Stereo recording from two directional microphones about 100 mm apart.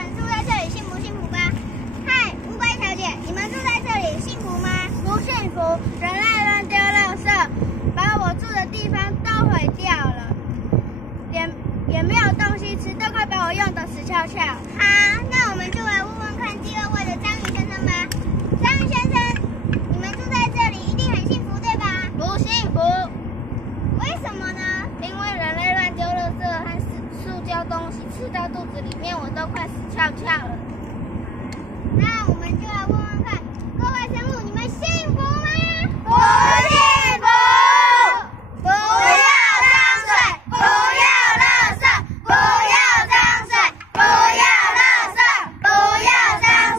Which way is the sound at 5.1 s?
20° right (ahead or behind).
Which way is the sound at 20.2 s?
Centre (ahead or behind).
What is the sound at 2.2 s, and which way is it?
Children playing, 5° right (ahead or behind).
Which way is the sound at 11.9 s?
20° right (ahead or behind).